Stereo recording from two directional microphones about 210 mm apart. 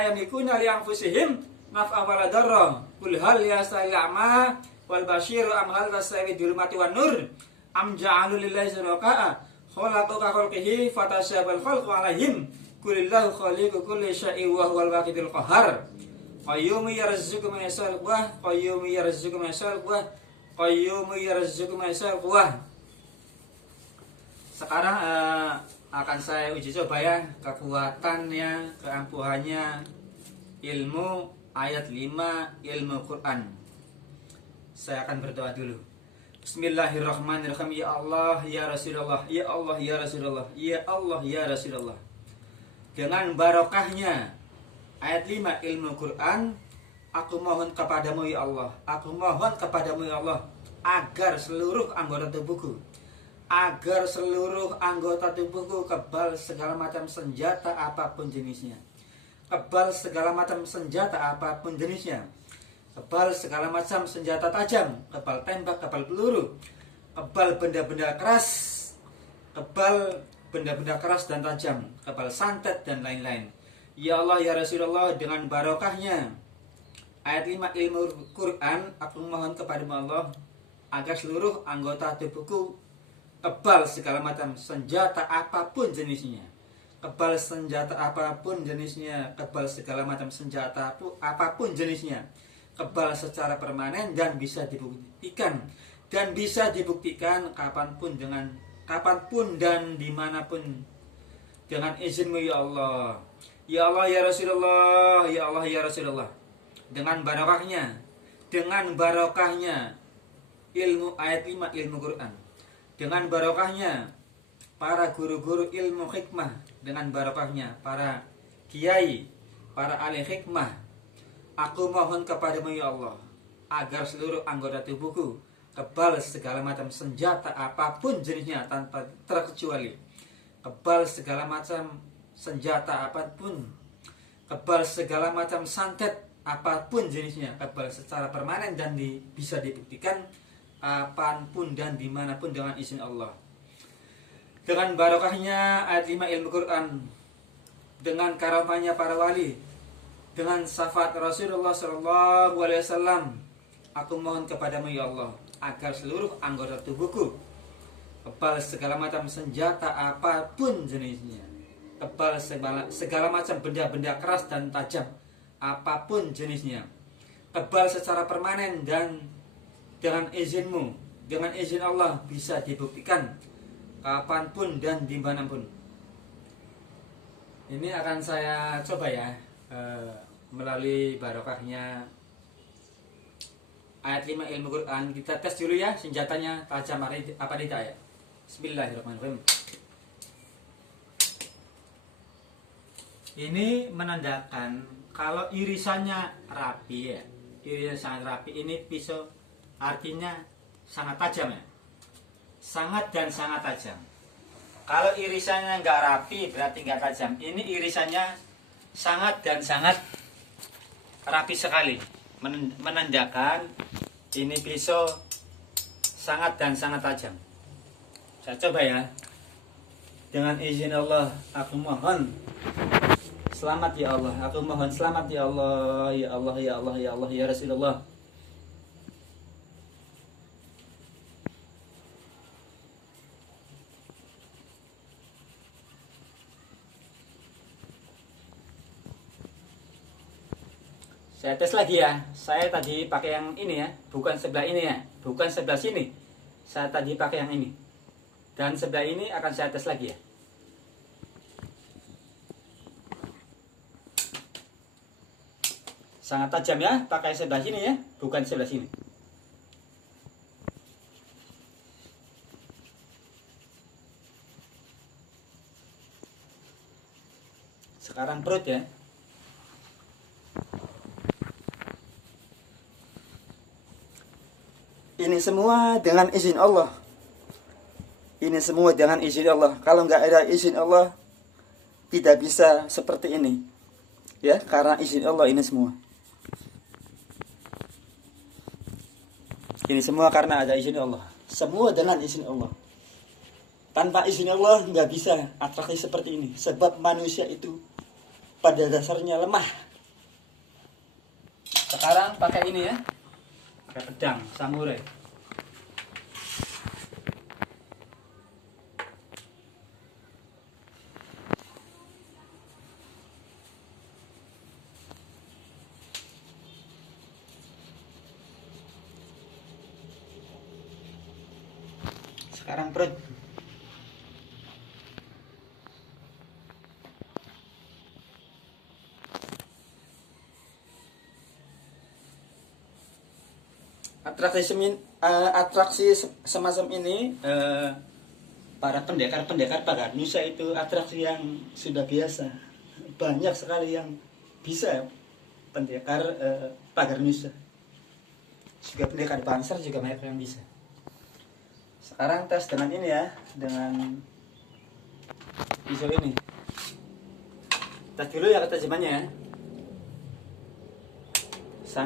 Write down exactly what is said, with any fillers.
yamlikuna li anfusihim naf'an wala darra qul hal yastawil a'ma wal basyiru am hal tastawi dhulumati wan nur am ja'alu lillahi shuraka'a khalaqu ka khalqihi fatashabal khalqu 'alaihim qulillahu khaliqu kulli syai'in wa huwal wahidul qahhar qayyumu yarzuqu man yasha'u wa qayyumu yarzuqu man yasha'u wa qayyumu yarzuqu man yasha'u wa. Sekarang uh, akan saya uji coba ya kekuatannya, keampuhannya ilmu ayat lima ilmu Quran. Saya akan berdoa dulu. Bismillahirrahmanirrahim. Ya Allah ya Rasulullah, ya Allah ya Rasulullah, ya Allah ya Rasulullah. Dengan barokahnya ayat lima ilmu Quran, aku mohon kepadamu ya Allah, aku mohon kepadamu ya Allah, agar seluruh anggota tubuhku, agar seluruh anggota tubuhku kebal segala macam senjata apapun jenisnya, kebal segala macam senjata apapun jenisnya, kebal segala macam senjata tajam, kebal tembak, kebal peluru, kebal benda-benda keras, kebal benda-benda keras dan tajam, kebal santet dan lain-lain. Ya Allah ya Rasulullah, dengan barokahnya ayat lima ilmu Quran, aku mohon kepada Allah agar seluruh anggota tubuhku kebal segala macam senjata apapun jenisnya, kebal senjata apapun jenisnya, kebal segala macam senjata apapun jenisnya, kebal secara permanen dan bisa dibuktikan dan bisa dibuktikan kapanpun dengan kapanpun dan dimanapun dengan izinmu ya Allah. Ya Allah ya Rasulullah, ya Allah ya Rasulullah, dengan barokahnya dengan barokahnya ilmu ayat lima ilmu Quran, dengan barokahnya para guru-guru ilmu hikmah, dengan barokahnya para kiai, para ahli hikmah, aku mohon kepadamu ya Allah agar seluruh anggota tubuhku kebal segala macam senjata apapun jenisnya tanpa terkecuali, kebal segala macam senjata apapun, kebal segala macam santet apapun jenisnya, kebal secara permanen dan di, bisa dibuktikan kapanpun dan dimanapun dengan izin Allah. Dengan barokahnya ayat lima ilmu Quran, dengan karamahnya para wali, dengan syafaat Rasulullah shallallahu alaihi wasallam, aku mohon kepadamu ya Allah agar seluruh anggota tubuhku kebal segala macam senjata apapun jenisnya, kebal segala, segala macam benda-benda keras dan tajam apapun jenisnya, kebal secara permanen dan dengan izinmu, dengan izin Allah bisa dibuktikan kapanpun dan dimanapun. Ini akan saya coba ya e, melalui barokahnya Ayat lima ilmu Quran. Kita tes dulu ya, senjatanya tajam apa tidak ya. Bismillahirrahmanirrahim. Ini menandakan kalau irisannya rapi ya. Irisan sangat rapi. Ini pisau artinya sangat tajam ya. Sangat dan sangat tajam. Kalau irisannya nggak rapi berarti nggak tajam. Ini irisannya sangat dan sangat rapi sekali. Menandakan ini pisau sangat dan sangat tajam. Saya coba ya. Dengan izin Allah, aku mohon selamat ya Allah. Aku mohon selamat ya Allah. Ya Allah, ya Allah, ya Allah, ya Rasulullah. Saya tes lagi ya. Saya tadi pakai yang ini ya, bukan sebelah ini ya, bukan sebelah sini. Saya tadi pakai yang ini. Dan sebelah ini akan saya tes lagi ya. Sangat tajam ya, pakai sebelah sini ya, bukan sebelah sini. Sekarang perut ya. Ini semua dengan izin Allah. Ini semua dengan izin Allah. Kalau nggak ada izin Allah, tidak bisa seperti ini. Ya, karena izin Allah ini semua. Ini semua karena ada izin Allah. Semua dengan izin Allah. Tanpa izin Allah nggak bisa atraksi seperti ini. Sebab manusia itu pada dasarnya lemah. Sekarang pakai ini ya. Pakai pedang samurai. Sekarang perut. Atraksi semin, uh, atraksi semacam ini uh, para pendekar-pendekar pada Nusa itu atraksi yang sudah biasa. Banyak sekali yang bisa pendekar uh, pagar Nusa. Juga pendekar Banser juga banyak yang bisa. Sekarang tes dengan ini ya, dengan pisau ini. Tes dulu ya ketajamannya ya.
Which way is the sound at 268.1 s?
25° right (ahead or behind).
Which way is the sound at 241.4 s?
15° right (ahead or behind).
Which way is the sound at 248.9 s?
10° right (ahead or behind).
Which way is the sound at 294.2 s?
30° right (ahead or behind).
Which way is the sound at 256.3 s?
25° right (ahead or behind).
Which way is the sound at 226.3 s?
20° right (ahead or behind).